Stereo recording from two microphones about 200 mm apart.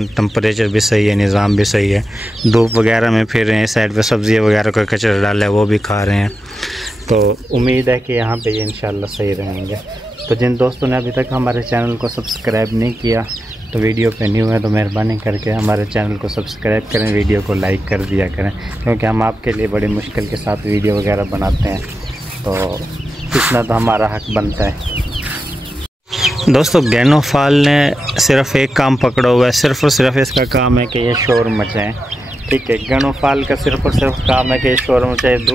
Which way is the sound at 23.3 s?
Centre (ahead or behind).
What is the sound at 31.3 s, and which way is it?
Speech, 5° right (ahead or behind).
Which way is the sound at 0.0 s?
Centre (ahead or behind).